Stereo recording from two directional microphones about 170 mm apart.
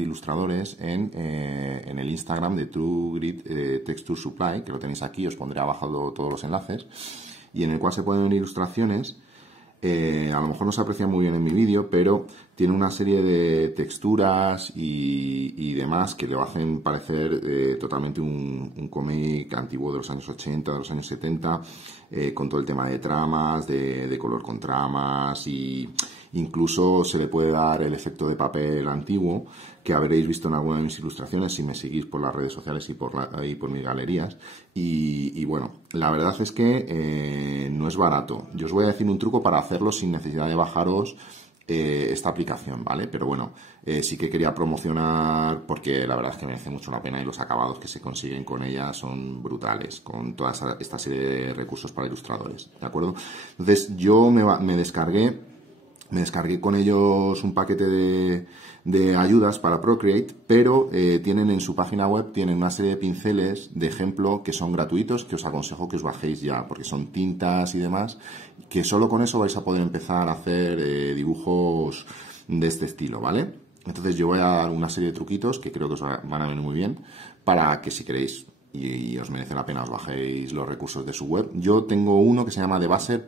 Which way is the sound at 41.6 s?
40° right (ahead or behind).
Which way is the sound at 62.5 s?
40° right (ahead or behind).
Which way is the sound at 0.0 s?
40° right (ahead or behind).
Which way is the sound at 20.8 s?
40° right (ahead or behind).